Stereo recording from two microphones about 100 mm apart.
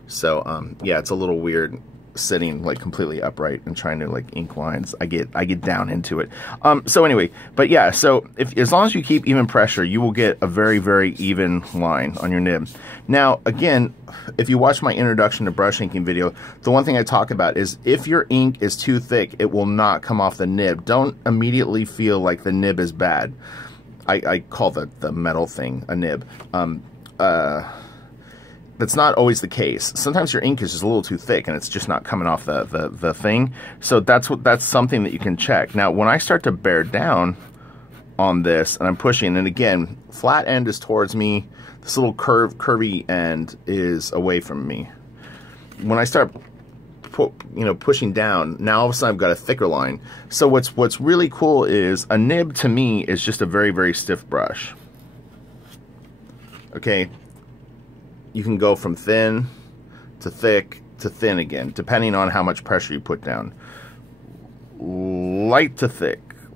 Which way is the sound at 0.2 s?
30° left (ahead or behind).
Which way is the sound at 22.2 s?
40° left (ahead or behind).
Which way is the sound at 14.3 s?
45° left (ahead or behind).